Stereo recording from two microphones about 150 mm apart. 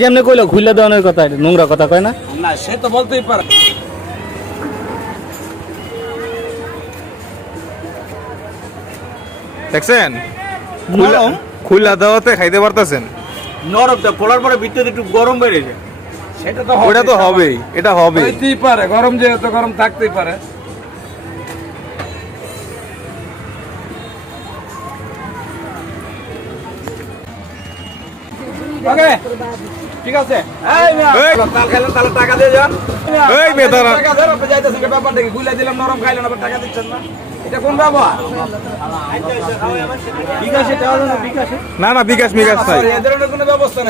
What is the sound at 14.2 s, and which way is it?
Speech, 25° left (ahead or behind).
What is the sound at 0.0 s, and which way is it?
A man's voice, 30° left (ahead or behind).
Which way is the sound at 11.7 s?
25° left (ahead or behind).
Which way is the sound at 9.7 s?
20° left (ahead or behind).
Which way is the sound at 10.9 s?
50° left (ahead or behind).